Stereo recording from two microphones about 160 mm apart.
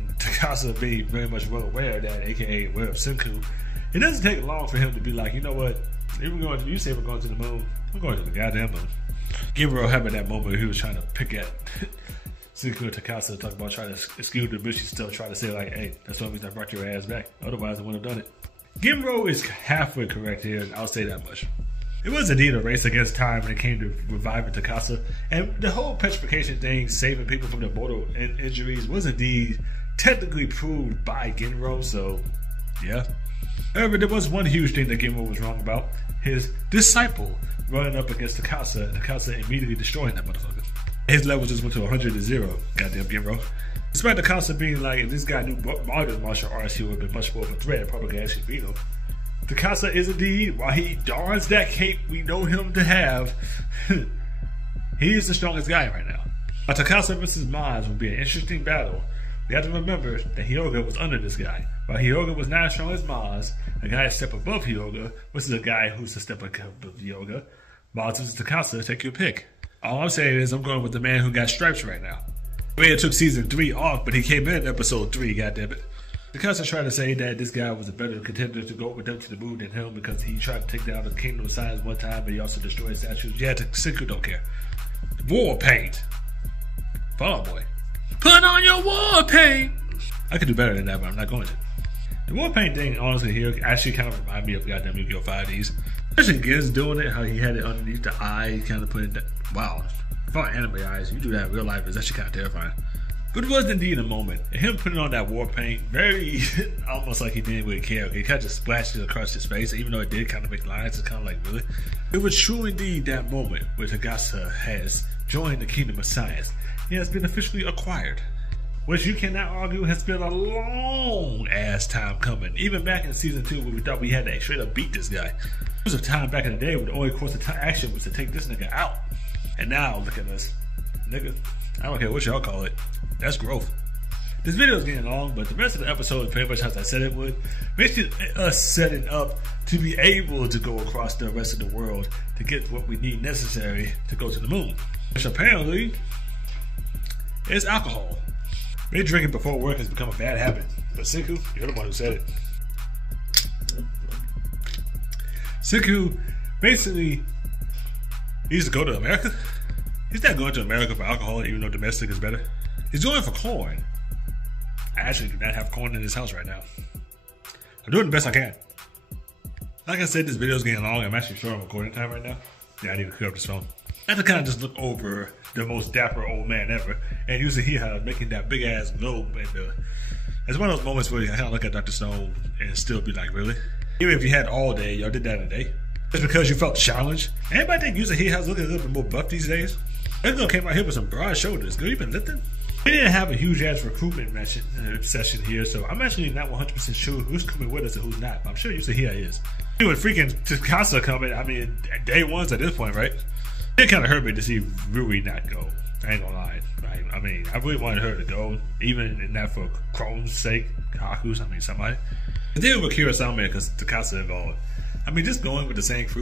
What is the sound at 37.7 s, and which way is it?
A man's voice, 15° left (ahead or behind).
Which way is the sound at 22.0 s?
Centre (ahead or behind).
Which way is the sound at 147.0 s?
Centre (ahead or behind).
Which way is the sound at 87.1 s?
5° left (ahead or behind).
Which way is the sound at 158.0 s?
Centre (ahead or behind).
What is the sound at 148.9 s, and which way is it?
Speech, centre (ahead or behind).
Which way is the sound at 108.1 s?
5° left (ahead or behind).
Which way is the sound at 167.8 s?
5° left (ahead or behind).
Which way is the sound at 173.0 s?
10° left (ahead or behind).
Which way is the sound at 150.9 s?
Centre (ahead or behind).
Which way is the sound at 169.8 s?
Centre (ahead or behind).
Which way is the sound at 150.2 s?
10° right (ahead or behind).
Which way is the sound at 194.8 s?
15° left (ahead or behind).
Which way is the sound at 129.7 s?
5° left (ahead or behind).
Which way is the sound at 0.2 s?
15° left (ahead or behind).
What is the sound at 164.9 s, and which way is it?
Speech, 15° left (ahead or behind).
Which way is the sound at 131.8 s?
10° left (ahead or behind).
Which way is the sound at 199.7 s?
Centre (ahead or behind).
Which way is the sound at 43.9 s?
Centre (ahead or behind).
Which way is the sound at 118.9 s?
10° left (ahead or behind).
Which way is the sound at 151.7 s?
Centre (ahead or behind).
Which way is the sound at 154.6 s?
Centre (ahead or behind).